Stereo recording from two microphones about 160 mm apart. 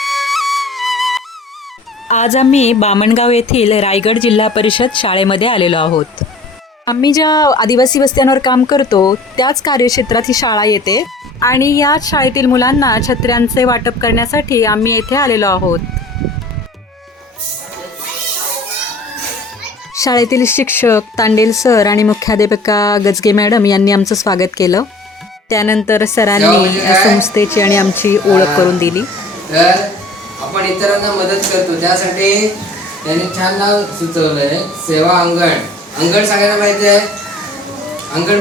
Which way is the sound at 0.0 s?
Centre (ahead or behind).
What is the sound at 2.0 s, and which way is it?
A woman's voice, 45° left (ahead or behind).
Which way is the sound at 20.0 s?
20° left (ahead or behind).